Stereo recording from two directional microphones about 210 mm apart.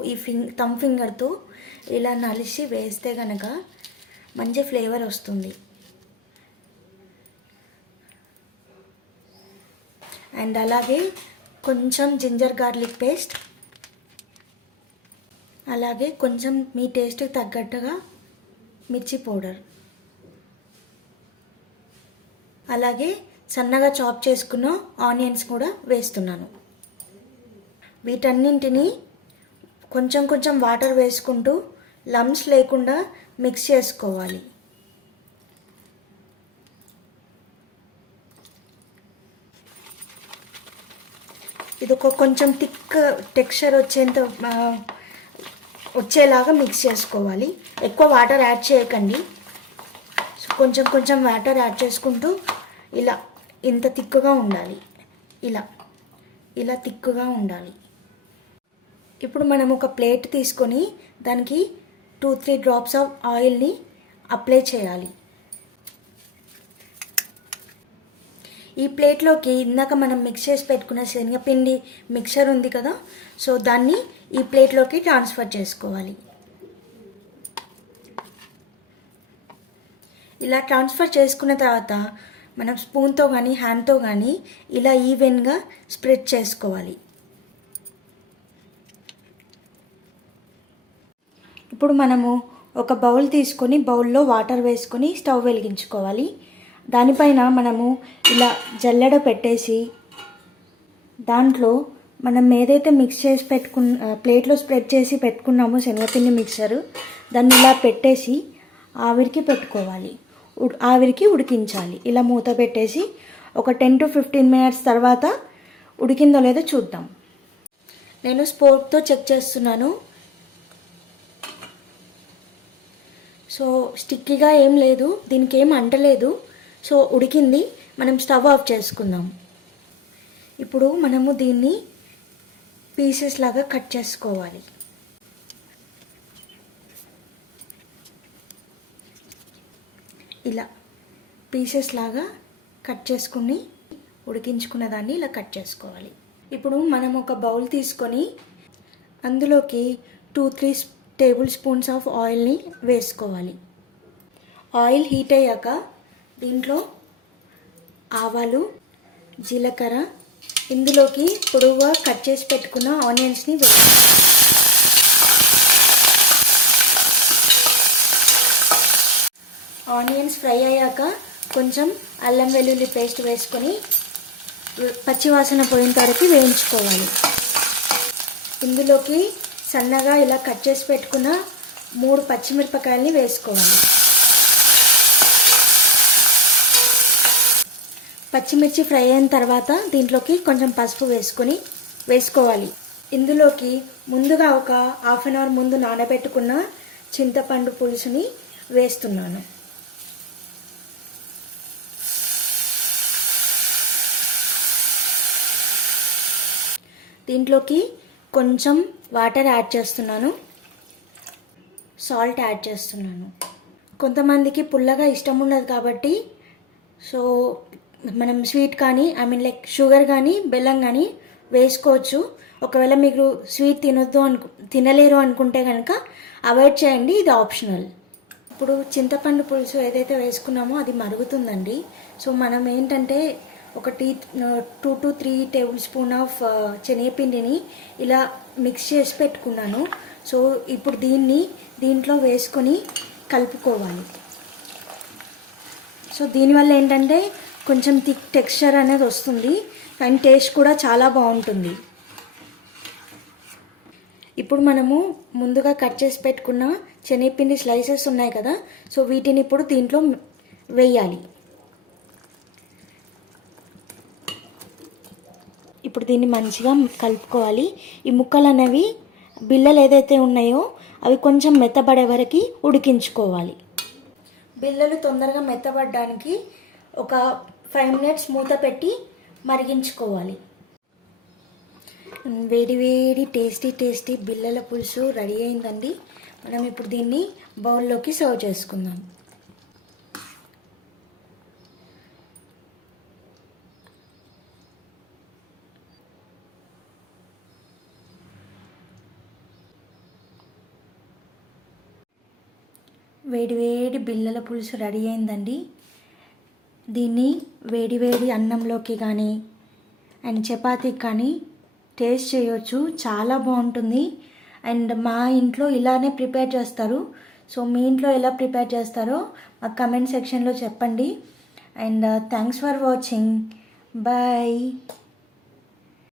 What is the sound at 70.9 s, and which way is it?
A woman's voice, 50° left (ahead or behind).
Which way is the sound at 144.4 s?
45° left (ahead or behind).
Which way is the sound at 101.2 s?
15° left (ahead or behind).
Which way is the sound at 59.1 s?
50° left (ahead or behind).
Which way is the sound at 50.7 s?
55° left (ahead or behind).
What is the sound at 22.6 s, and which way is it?
A woman's voice, 50° left (ahead or behind).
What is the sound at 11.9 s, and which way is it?
A woman's voice, 50° left (ahead or behind).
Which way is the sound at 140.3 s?
50° left (ahead or behind).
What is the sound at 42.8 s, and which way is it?
A woman's voice, 55° left (ahead or behind).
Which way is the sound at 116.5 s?
5° left (ahead or behind).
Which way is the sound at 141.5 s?
50° left (ahead or behind).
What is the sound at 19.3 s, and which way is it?
A woman's voice, 45° left (ahead or behind).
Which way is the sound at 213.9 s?
45° left (ahead or behind).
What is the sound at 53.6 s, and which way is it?
Speech, 55° left (ahead or behind).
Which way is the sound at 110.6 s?
Centre (ahead or behind).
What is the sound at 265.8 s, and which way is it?
Speech, 30° left (ahead or behind).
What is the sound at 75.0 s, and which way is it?
Speech, 55° left (ahead or behind).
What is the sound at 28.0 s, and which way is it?
A woman's voice, 50° left (ahead or behind).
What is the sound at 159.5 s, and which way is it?
Speech, 50° left (ahead or behind).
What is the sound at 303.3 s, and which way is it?
Speech, centre (ahead or behind).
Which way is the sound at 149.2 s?
45° left (ahead or behind).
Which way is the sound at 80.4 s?
55° left (ahead or behind).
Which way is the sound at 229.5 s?
45° left (ahead or behind).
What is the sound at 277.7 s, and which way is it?
Speech, 40° left (ahead or behind).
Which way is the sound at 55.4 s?
55° left (ahead or behind).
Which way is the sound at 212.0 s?
50° left (ahead or behind).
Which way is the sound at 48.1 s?
55° left (ahead or behind).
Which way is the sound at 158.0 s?
50° left (ahead or behind).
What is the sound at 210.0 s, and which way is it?
Speech, 50° left (ahead or behind).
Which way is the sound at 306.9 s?
Centre (ahead or behind).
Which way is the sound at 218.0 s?
45° left (ahead or behind).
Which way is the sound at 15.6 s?
50° left (ahead or behind).